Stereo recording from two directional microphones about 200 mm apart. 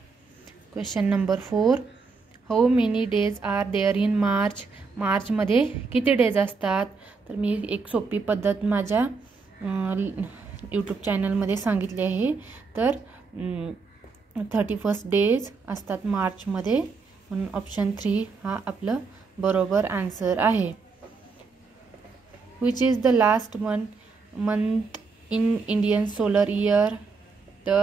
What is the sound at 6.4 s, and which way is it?
A woman's voice, 5° right (ahead or behind).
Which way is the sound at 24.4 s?
10° right (ahead or behind).